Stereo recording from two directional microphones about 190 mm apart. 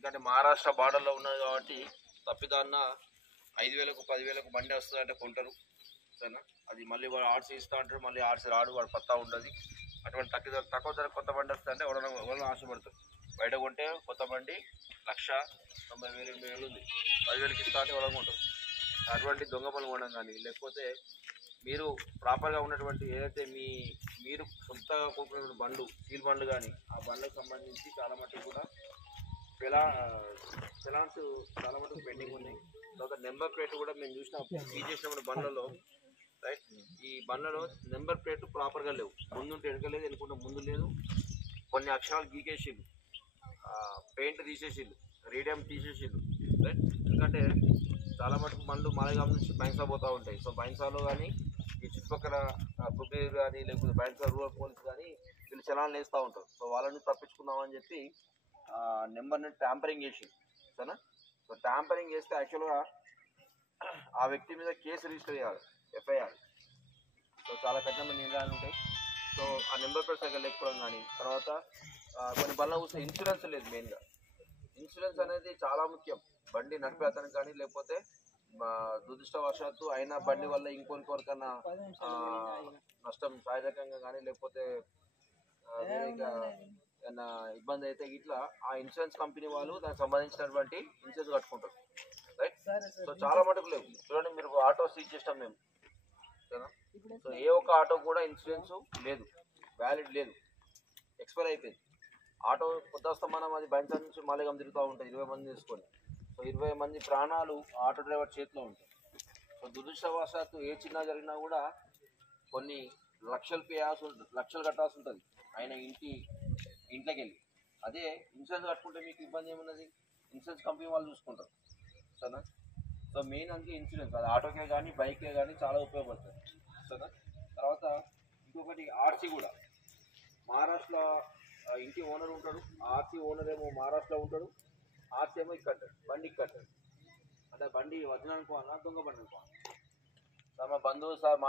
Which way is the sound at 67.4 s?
30° left (ahead or behind).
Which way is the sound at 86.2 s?
5° right (ahead or behind).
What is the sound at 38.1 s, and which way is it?
Speech, 5° right (ahead or behind).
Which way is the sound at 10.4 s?
5° left (ahead or behind).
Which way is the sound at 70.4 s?
35° left (ahead or behind).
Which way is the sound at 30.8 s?
55° left (ahead or behind).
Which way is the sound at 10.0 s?
10° right (ahead or behind).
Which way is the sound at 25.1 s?
40° left (ahead or behind).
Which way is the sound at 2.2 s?
40° right (ahead or behind).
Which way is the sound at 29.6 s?
50° left (ahead or behind).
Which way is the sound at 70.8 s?
35° left (ahead or behind).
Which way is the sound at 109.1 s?
5° right (ahead or behind).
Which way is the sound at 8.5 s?
35° right (ahead or behind).